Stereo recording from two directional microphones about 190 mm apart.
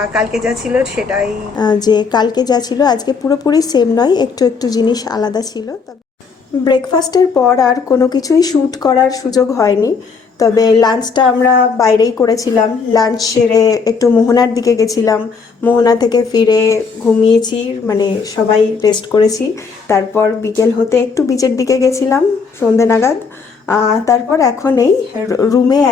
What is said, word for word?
কালকে যা ছিল সেটাই, যে কালকে যা ছিল আজকে পুরোপুরি সেম নয়, একটু একটু জিনিস আলাদা ছিল। তবে ব্রেকফাস্টের পর আর কোনো কিছুই শ্যুট করার সুযোগ হয়নি, তবে লাঞ্চটা আমরা বাইরেই করেছিলাম। লাঞ্চ সেরে একটু মোহনার দিকে গেছিলাম, মোহনা থেকে ফিরে ঘুমিয়েছি, মানে সবাই রেস্ট করেছি। তারপর বিকেল হতে একটু বিচের দিকে গেছিলাম সন্ধে নাগাদ, তারপর এখন এই রুমে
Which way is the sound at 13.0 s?
20° left (ahead or behind).